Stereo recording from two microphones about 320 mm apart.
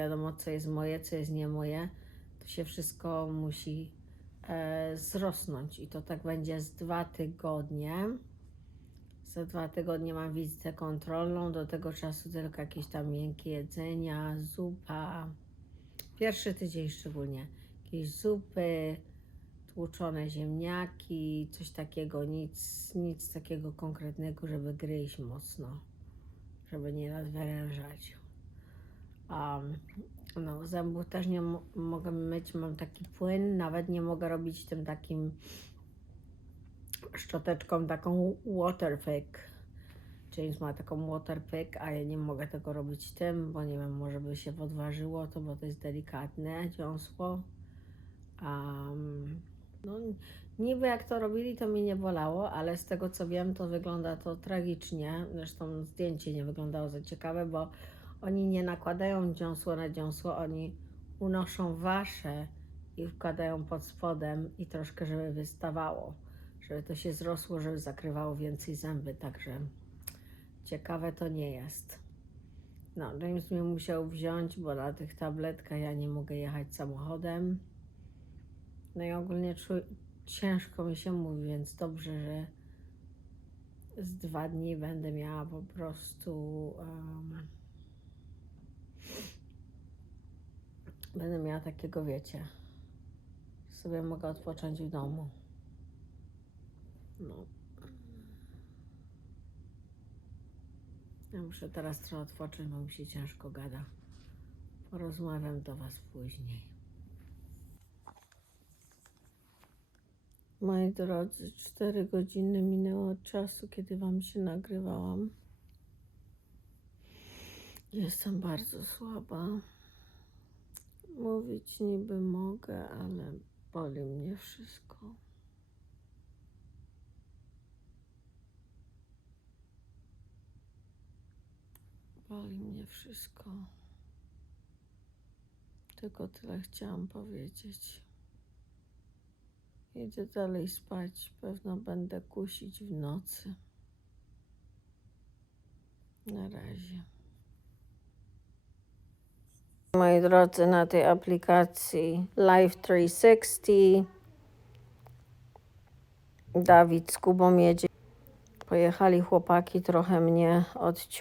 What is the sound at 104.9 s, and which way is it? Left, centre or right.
Speech, centre.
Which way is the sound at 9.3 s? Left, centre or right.
Centre.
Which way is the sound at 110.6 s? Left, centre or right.
Centre.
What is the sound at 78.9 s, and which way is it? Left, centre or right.
Speech, centre.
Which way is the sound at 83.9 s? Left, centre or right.
Centre.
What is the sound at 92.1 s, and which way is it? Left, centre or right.
Speech, centre.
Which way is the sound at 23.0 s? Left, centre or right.
Centre.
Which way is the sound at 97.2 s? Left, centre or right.
Centre.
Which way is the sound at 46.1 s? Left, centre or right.
Centre.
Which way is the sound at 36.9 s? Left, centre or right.
Centre.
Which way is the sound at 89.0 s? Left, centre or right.
Centre.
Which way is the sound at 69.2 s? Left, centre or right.
Centre.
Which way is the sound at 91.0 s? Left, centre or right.
Centre.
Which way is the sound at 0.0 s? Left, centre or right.
Centre.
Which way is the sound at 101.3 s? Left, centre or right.
Centre.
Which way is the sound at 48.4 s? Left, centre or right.
Centre.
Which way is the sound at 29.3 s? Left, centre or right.
Centre.